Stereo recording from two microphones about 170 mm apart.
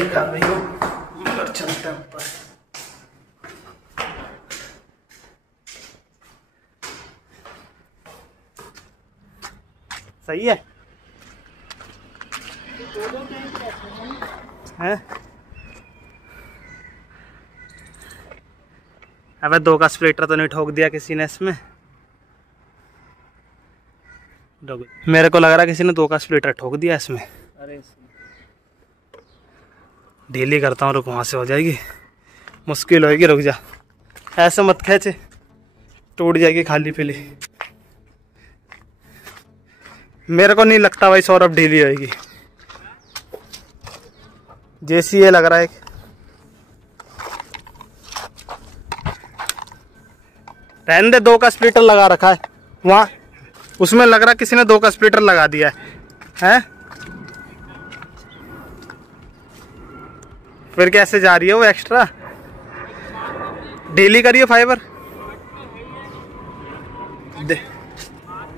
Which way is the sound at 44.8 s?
20° left (ahead or behind).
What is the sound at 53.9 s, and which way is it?
Speech, centre (ahead or behind).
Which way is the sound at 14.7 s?
20° left (ahead or behind).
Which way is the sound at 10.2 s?
15° right (ahead or behind).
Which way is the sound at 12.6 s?
60° left (ahead or behind).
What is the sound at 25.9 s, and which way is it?
Speech, 25° left (ahead or behind).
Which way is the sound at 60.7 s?
10° left (ahead or behind).